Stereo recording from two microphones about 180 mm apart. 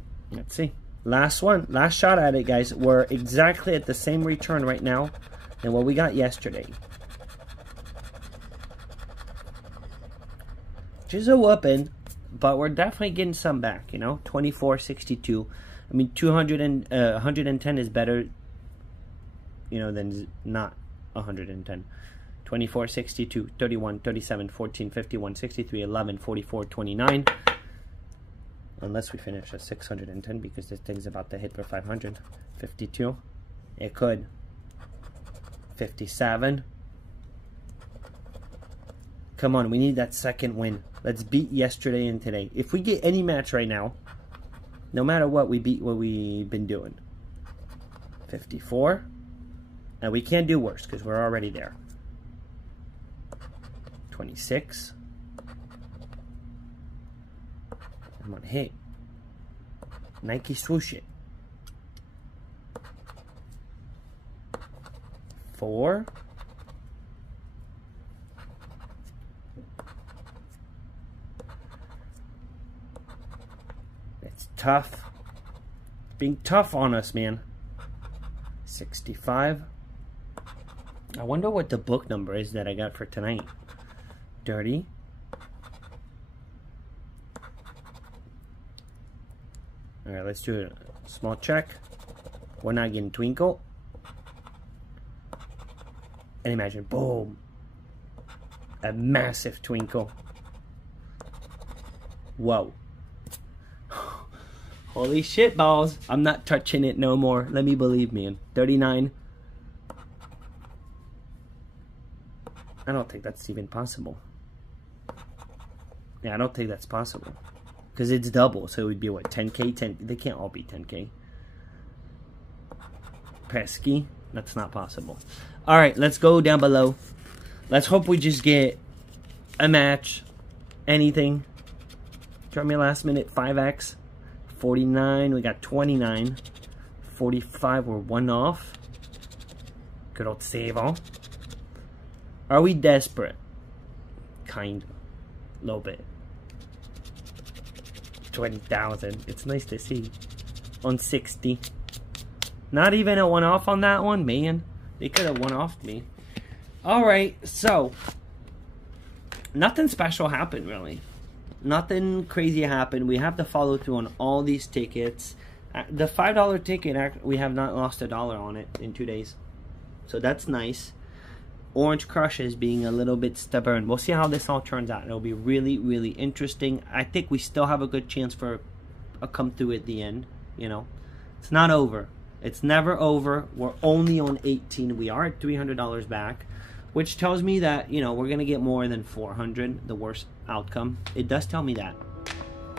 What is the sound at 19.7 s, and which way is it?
Speech, 15° right (ahead or behind).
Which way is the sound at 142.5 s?
10° right (ahead or behind).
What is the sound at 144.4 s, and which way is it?
Speech, centre (ahead or behind).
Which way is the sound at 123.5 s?
15° right (ahead or behind).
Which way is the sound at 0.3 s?
10° right (ahead or behind).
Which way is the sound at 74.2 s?
15° right (ahead or behind).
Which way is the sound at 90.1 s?
15° right (ahead or behind).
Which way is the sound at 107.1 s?
15° right (ahead or behind).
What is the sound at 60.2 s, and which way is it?
Speech, 20° right (ahead or behind).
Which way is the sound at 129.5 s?
10° right (ahead or behind).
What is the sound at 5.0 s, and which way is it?
Scratch, centre (ahead or behind).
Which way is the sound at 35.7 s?
20° right (ahead or behind).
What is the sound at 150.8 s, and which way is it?
Speech, 15° right (ahead or behind).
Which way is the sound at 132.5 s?
15° right (ahead or behind).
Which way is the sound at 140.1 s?
10° right (ahead or behind).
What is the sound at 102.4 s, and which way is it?
Speech, 15° right (ahead or behind).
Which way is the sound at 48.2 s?
20° right (ahead or behind).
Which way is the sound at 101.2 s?
5° left (ahead or behind).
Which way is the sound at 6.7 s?
Centre (ahead or behind).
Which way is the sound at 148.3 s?
15° right (ahead or behind).